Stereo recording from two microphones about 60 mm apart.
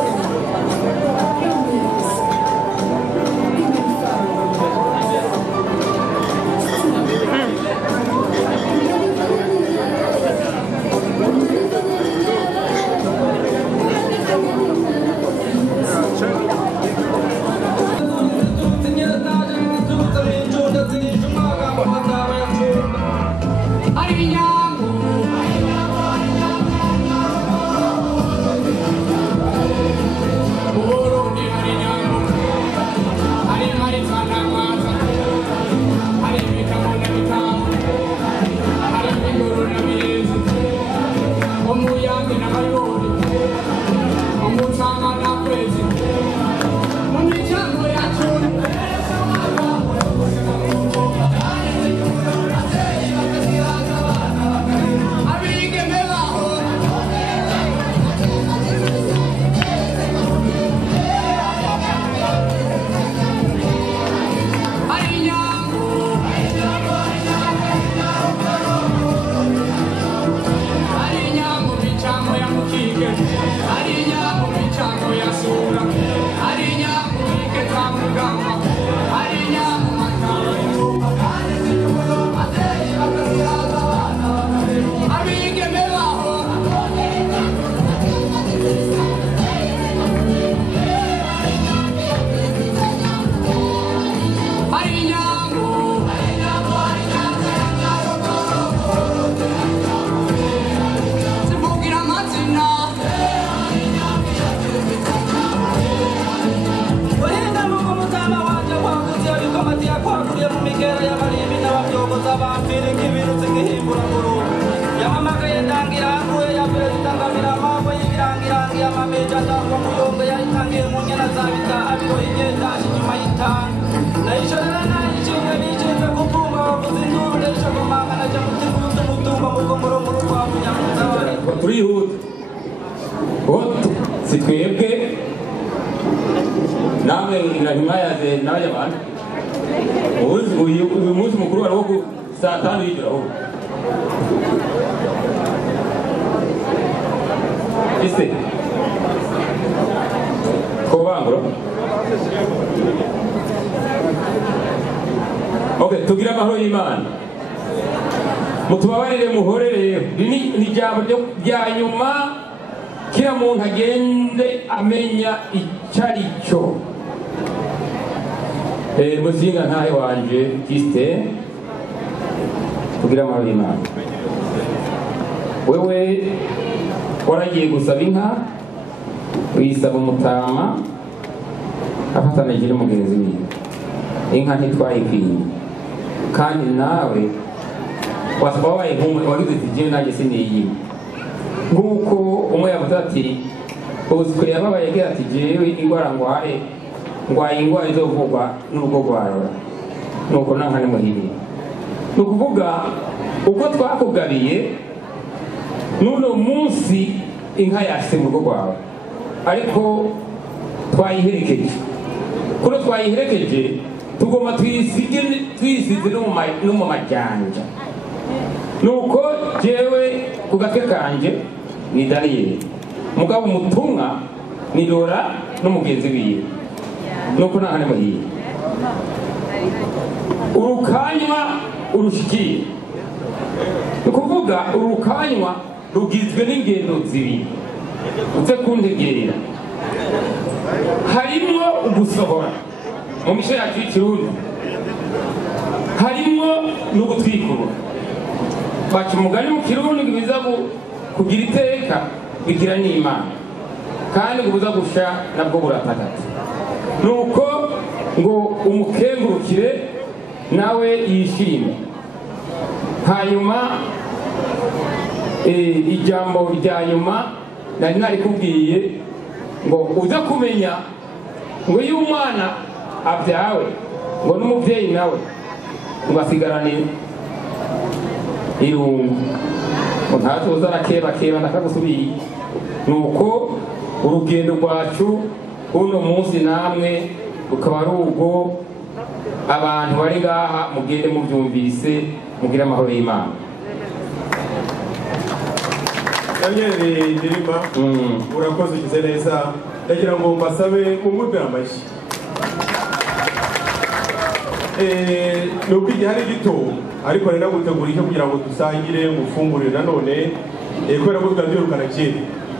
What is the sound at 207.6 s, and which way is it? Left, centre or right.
A man's voice, left.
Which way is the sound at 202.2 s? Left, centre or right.
Left.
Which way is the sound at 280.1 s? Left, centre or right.
Left.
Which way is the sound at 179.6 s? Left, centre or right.
Left.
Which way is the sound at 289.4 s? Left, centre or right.
Left.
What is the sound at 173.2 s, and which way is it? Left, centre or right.
A man's voice, centre.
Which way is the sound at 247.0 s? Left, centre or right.
Left.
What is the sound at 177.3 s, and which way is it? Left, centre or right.
A man's voice, left.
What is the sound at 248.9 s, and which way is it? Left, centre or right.
A man's voice, left.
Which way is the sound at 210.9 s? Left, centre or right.
Left.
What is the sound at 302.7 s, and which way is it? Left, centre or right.
Music, left.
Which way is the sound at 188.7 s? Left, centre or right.
Left.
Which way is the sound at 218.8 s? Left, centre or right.
Left.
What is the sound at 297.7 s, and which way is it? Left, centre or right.
A man's voice, left.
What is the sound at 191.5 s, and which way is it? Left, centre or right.
A man's voice, left.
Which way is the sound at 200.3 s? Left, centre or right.
Left.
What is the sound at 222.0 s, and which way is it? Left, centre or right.
A man's voice, left.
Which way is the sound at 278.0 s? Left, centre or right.
Centre.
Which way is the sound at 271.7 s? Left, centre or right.
Left.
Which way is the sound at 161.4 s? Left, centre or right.
Left.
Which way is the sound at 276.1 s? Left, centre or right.
Left.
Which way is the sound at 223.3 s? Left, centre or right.
Left.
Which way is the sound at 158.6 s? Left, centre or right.
Left.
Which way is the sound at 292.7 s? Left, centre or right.
Left.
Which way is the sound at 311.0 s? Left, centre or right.
Centre.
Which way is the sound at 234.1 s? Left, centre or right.
Left.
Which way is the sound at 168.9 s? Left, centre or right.
Left.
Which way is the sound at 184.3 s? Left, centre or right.
Left.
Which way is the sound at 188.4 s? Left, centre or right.
Left.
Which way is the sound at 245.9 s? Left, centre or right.
Left.